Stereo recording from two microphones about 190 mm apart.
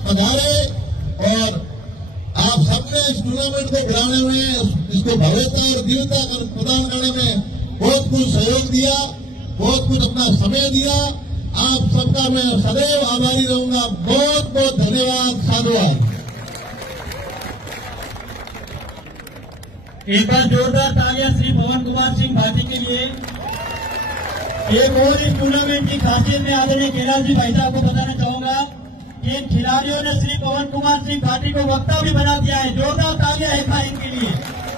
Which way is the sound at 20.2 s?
65° left (ahead or behind).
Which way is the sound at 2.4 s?
45° left (ahead or behind).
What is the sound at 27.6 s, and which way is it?
Music, 40° left (ahead or behind).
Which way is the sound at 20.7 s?
65° left (ahead or behind).